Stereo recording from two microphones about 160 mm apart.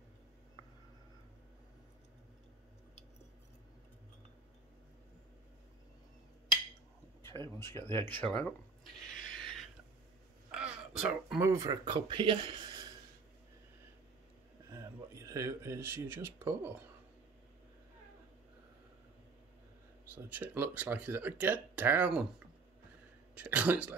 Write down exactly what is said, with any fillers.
Okay, once you get the eggshell out. Uh, so I'm over a cup here, and what you do is you just pour. So the chick looks like it's, get down. Chick looks like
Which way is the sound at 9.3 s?
5° left (ahead or behind).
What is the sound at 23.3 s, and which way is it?
Speech, 10° right (ahead or behind).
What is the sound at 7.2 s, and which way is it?
Speech, 15° left (ahead or behind).